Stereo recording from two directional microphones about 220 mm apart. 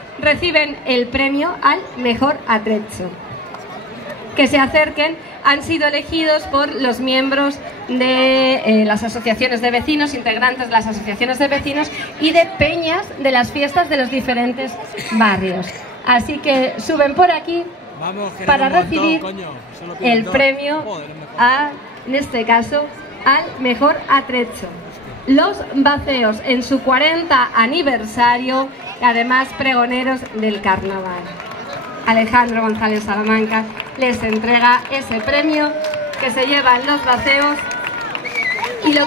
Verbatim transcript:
reciben el premio al mejor atrecho. Que se acerquen, han sido elegidos por los miembros de eh, las asociaciones de vecinos, integrantes de las asociaciones de vecinos y de peñas de las fiestas de los diferentes barrios. Así que suben por aquí Vamos, para recibir montón, el premio a, en este caso, al mejor atrecho. Los Baceos en su cuarenta aniversario, y además pregoneros del carnaval. Alejandro González Salamanca les entrega ese premio que se llevan los Baceos y lo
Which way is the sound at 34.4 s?
5° left (ahead or behind).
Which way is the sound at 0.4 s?
5° left (ahead or behind).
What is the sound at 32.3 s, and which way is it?
Speech, centre (ahead or behind).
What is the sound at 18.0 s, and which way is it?
A man's voice, 40° left (ahead or behind).